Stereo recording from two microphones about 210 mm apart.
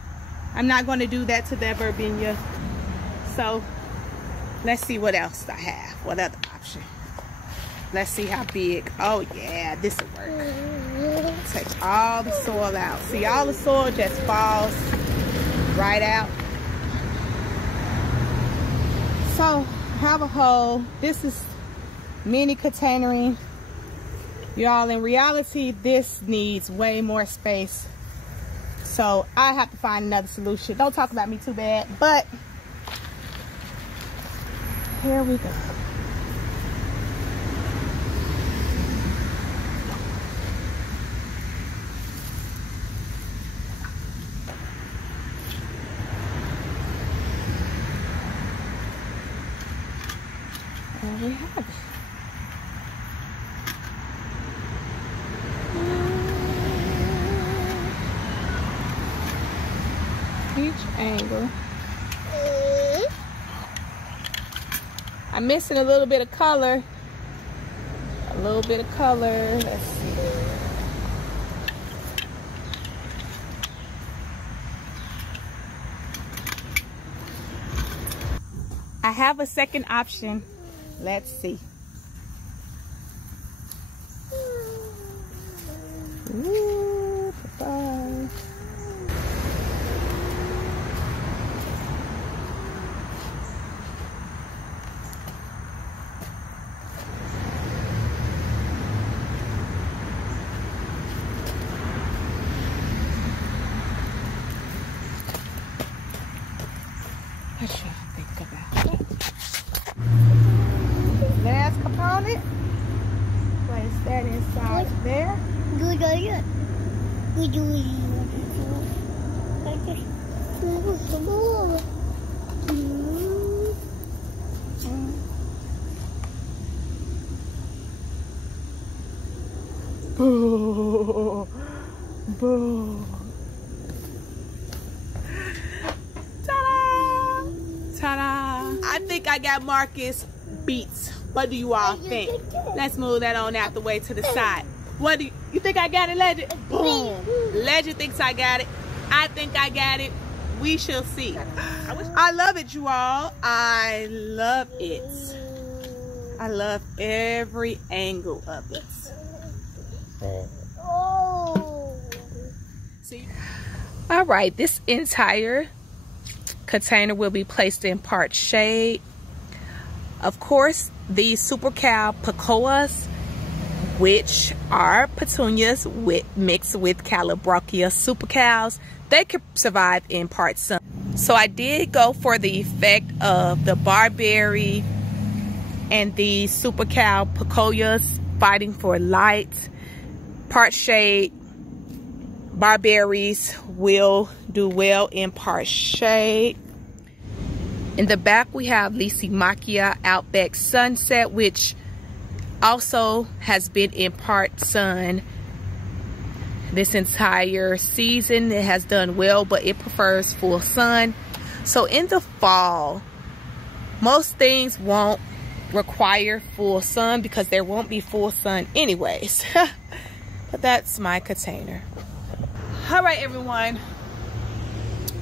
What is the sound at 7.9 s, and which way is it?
Speech, centre (ahead or behind).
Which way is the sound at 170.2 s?
10° left (ahead or behind).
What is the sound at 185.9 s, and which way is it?
Speech, 5° left (ahead or behind).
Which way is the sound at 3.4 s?
5° left (ahead or behind).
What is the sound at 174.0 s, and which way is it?
Speech, 10° left (ahead or behind).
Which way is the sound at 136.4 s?
Centre (ahead or behind).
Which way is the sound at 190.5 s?
10° left (ahead or behind).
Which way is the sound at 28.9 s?
20° left (ahead or behind).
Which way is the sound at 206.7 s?
5° left (ahead or behind).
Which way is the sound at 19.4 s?
20° left (ahead or behind).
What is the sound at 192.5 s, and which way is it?
Speech, 10° left (ahead or behind).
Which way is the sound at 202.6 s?
5° left (ahead or behind).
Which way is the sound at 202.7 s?
Centre (ahead or behind).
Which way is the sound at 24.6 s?
25° left (ahead or behind).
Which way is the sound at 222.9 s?
Centre (ahead or behind).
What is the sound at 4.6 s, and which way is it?
Speech, centre (ahead or behind).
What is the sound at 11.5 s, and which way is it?
Speech, centre (ahead or behind).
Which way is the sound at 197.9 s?
5° left (ahead or behind).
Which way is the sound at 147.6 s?
Centre (ahead or behind).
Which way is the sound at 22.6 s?
20° left (ahead or behind).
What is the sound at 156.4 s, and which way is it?
A woman's voice, centre (ahead or behind).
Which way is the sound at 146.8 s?
25° left (ahead or behind).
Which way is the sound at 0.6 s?
Centre (ahead or behind).